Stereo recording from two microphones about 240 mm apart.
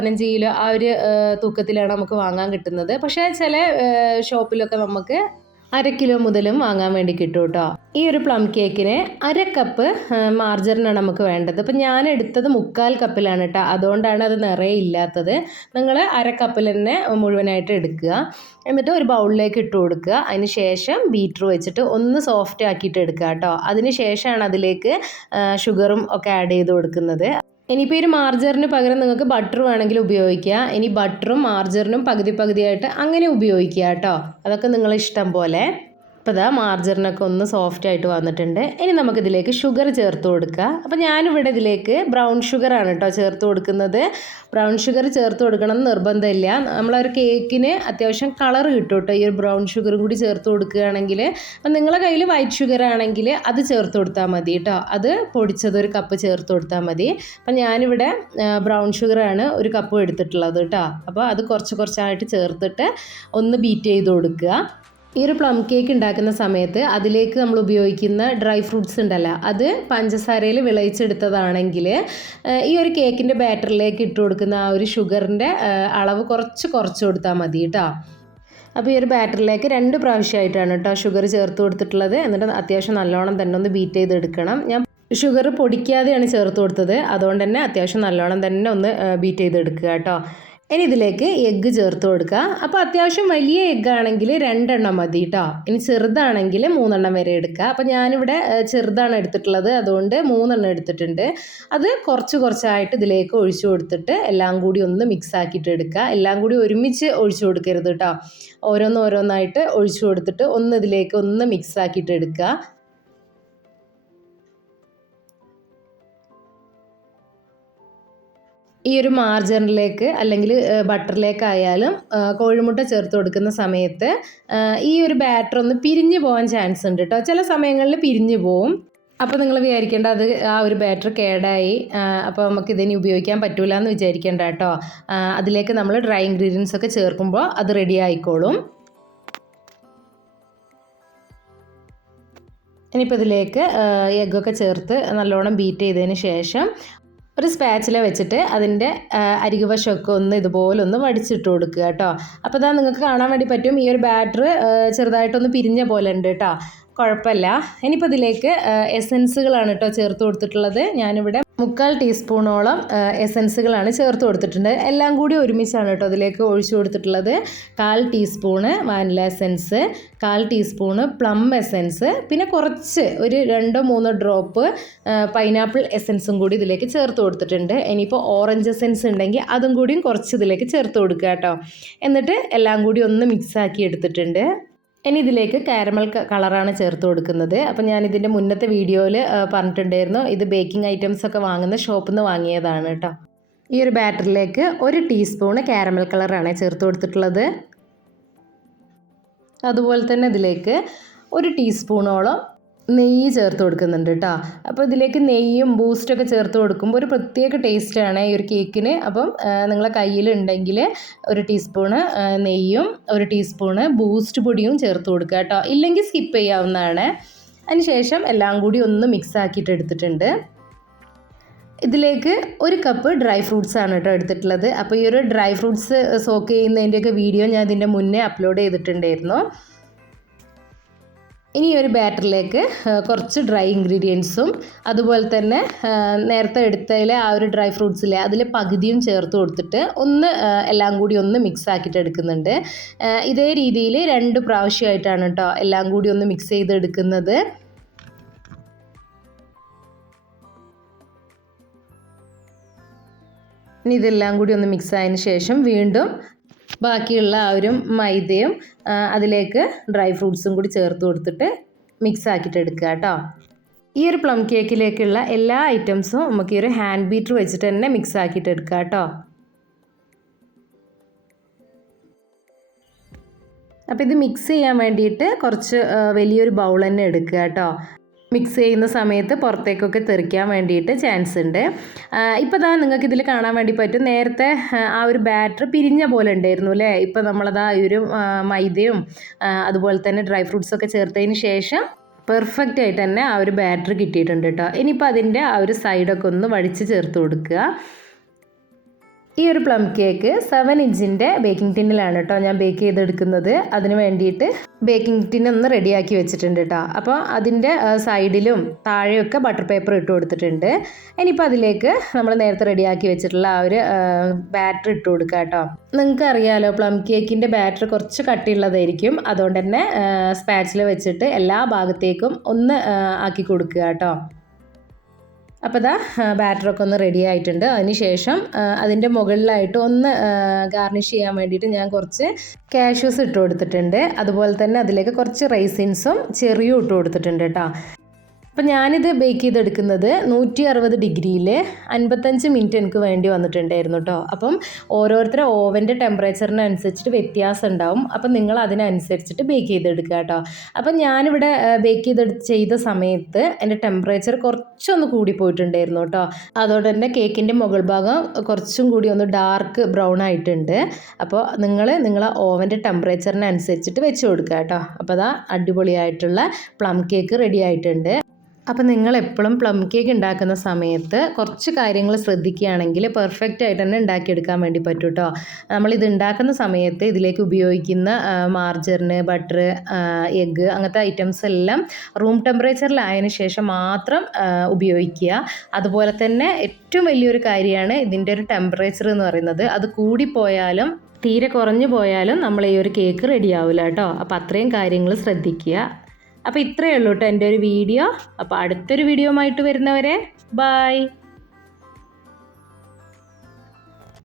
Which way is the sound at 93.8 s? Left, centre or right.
Centre.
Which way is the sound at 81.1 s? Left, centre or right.
Right.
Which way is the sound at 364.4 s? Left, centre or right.
Centre.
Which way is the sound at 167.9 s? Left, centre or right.
Centre.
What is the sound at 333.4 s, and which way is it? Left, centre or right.
A woman's voice, centre.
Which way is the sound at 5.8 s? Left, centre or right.
Left.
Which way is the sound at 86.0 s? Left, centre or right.
Centre.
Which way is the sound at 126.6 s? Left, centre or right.
Centre.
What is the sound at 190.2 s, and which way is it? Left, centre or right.
A woman's voice, left.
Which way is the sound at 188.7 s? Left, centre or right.
Left.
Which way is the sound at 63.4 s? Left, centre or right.
Centre.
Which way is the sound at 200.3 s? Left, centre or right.
Centre.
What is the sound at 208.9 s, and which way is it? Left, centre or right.
A woman's voice, centre.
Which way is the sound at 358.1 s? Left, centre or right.
Centre.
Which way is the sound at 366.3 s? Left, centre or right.
Centre.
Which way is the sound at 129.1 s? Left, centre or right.
Centre.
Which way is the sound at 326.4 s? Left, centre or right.
Centre.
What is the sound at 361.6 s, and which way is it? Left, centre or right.
A woman's voice, centre.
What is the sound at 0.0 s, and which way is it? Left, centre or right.
A woman's voice, centre.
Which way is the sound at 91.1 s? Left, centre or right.
Centre.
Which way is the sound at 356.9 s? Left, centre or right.
Left.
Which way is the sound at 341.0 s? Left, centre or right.
Left.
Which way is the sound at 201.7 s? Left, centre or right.
Centre.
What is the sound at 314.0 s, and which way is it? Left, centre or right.
A woman's voice, centre.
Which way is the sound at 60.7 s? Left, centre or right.
Left.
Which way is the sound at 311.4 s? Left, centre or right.
Centre.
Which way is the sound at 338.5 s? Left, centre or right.
Centre.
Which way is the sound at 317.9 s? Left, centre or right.
Centre.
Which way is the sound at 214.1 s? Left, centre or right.
Centre.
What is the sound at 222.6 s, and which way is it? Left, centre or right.
A woman's voice, centre.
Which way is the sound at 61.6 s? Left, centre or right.
Left.